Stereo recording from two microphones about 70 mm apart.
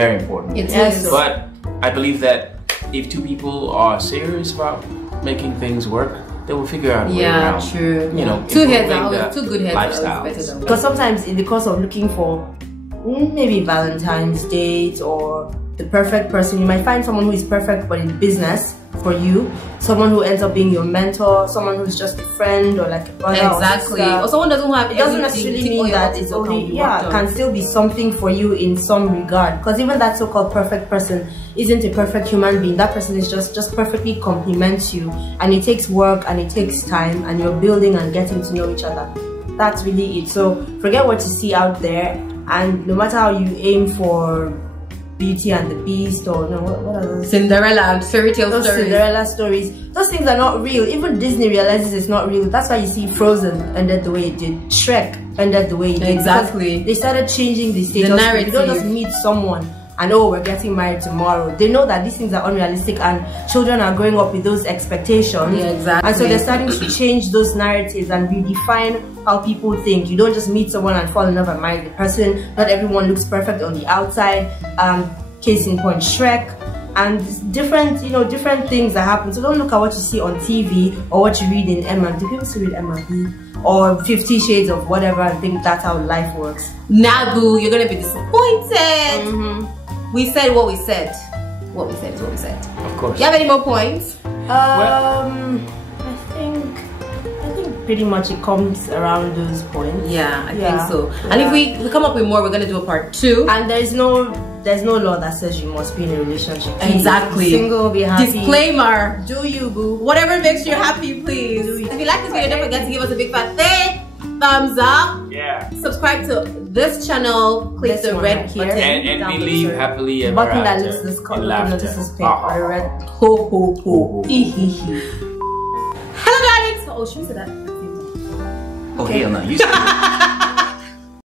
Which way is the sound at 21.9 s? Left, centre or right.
Left.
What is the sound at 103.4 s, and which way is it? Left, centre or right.
Speech, left.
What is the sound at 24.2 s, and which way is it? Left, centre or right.
Speech, centre.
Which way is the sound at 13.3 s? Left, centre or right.
Left.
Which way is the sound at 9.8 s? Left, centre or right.
Centre.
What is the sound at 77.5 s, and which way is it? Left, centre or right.
Speech, left.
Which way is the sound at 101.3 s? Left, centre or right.
Centre.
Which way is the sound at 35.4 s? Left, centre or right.
Left.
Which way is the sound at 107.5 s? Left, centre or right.
Left.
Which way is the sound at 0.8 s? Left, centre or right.
Left.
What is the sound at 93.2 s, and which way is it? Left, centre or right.
A woman's voice, centre.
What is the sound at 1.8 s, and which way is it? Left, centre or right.
Speech, right.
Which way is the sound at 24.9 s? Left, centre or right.
Left.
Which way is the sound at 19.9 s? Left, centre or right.
Left.